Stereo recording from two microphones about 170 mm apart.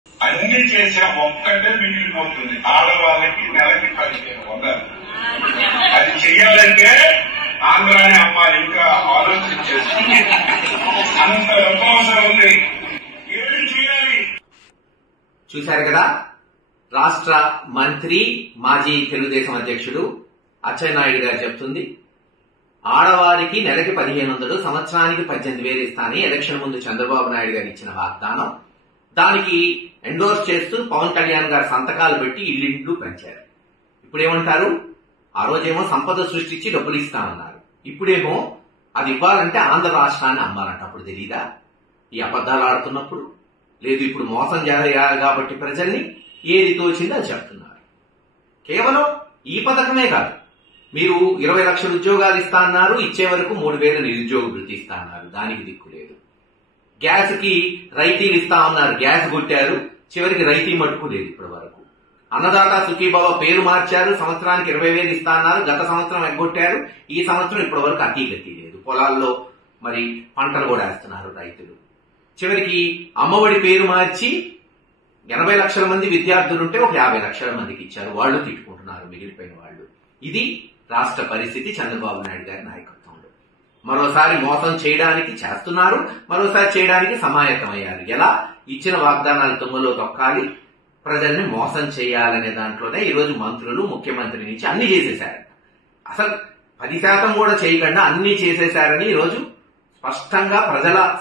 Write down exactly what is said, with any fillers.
అన్ని చేసిన ఒక్కటే మిగిలిపోతుంది. ఆడవాళ్ళకి నెలకి పదిహేను వందలు. అది చెయ్యాలంటే ఆంధ్రాని అమ్మాయి ఇంకా ఆలోచించేసి అంత డబ్బు అవసరం ఉంది. ఏం చేయాలి? చూశారు కదా, రాష్ట్ర మంత్రి మాజీ తెలుగుదేశం అధ్యక్షుడు అచ్చెన్నాయుడు గారు చెప్తుంది. ఆడవారికి నెలకి పదిహేను వందలు, సంవత్సరానికి పద్దెనిమిది వేలు ఇస్తానని ఎలక్షన్ ముందు చంద్రబాబు నాయుడు గారు ఇచ్చిన వాగ్దానం, దానికి ఎండోర్స్ చేస్తూ పవన్ కళ్యాణ్ గారు సంతకాలు పెట్టి ఇల్లింట్లు పెంచారు. ఇప్పుడేమంటారు? ఆ రోజేమో సంపద సృష్టించి డబ్బులు ఇస్తామన్నారు. ఇప్పుడేమో అది ఇవ్వాలంటే ఆంధ్ర రాష్ట్రాన్ని అమ్మాలంట. అప్పుడు తెలీదా ఈ అబద్దాలు ఆడుతున్నప్పుడు? లేదు, ఇప్పుడు మోసం చేయాలి కాబట్టి ప్రజల్ని ఏది తోచిందో చెప్తున్నారు. కేవలం ఈ పథకమే కాదు, మీరు ఇరవై లక్షల ఉద్యోగాలు ఇస్తా అన్నారు, ఇచ్చే వరకు మూడు వేల నిరుద్యోగ వృత్తి ఇస్తా అన్నారు, దానికి దిక్కు లేదు. గ్యాస్ కి రైతీలు ఇస్తా ఉన్నారు, గ్యాస్ కొట్టారు, చివరికి రైతీ మటుకు లేదు ఇప్పటి వరకు. అన్నదాత సుఖీభవ పేరు మార్చారు, సంవత్సరానికి ఇరవై వేలు ఇస్తా అన్నారు, గత సంవత్సరం ఎగ్గొట్టారు, ఈ సంవత్సరం ఇప్పటి వరకు అతీ గతి లేదు. పొలాల్లో మరి పంటలు కూడా వేస్తున్నారు రైతులు. చివరికి అమ్మఒడి పేరు మార్చి ఎనభై లక్షల మంది విద్యార్థులుంటే ఒక యాభై లక్షల మందికి ఇచ్చారు, వాళ్ళు తిట్టుకుంటున్నారు మిగిలిపోయిన వాళ్ళు. ఇది రాష్ట్ర పరిస్థితి చంద్రబాబు నాయుడు గారి నాయకత్వంలో. మరోసారి మోసం చేయడానికి చేస్తున్నారు, మరోసారి చేయడానికి సమాయత్తమయ్యారు. ఎలా? ఇచ్చిన వాగ్దానాలు తుమ్మలో తొక్కాలి, ప్రజల్ని మోసం చేయాలనే దాంట్లోనే ఈరోజు మంత్రులు ముఖ్యమంత్రి నుంచి అన్ని చేసేశారంట. అసలు పది శాతం కూడా చేయకుండా అన్ని చేసేశారని ఈరోజు స్పష్టంగా ప్రజల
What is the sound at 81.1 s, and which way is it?
A man's voice, centre (ahead or behind).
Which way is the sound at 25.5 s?
Centre (ahead or behind).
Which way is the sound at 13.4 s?
20° left (ahead or behind).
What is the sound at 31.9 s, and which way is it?
A man's voice, centre (ahead or behind).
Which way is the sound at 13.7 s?
Centre (ahead or behind).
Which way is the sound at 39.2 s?
Centre (ahead or behind).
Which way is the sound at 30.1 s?
Centre (ahead or behind).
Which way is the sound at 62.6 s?
Centre (ahead or behind).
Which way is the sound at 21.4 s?
Centre (ahead or behind).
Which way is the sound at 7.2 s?
Centre (ahead or behind).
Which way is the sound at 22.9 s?
Centre (ahead or behind).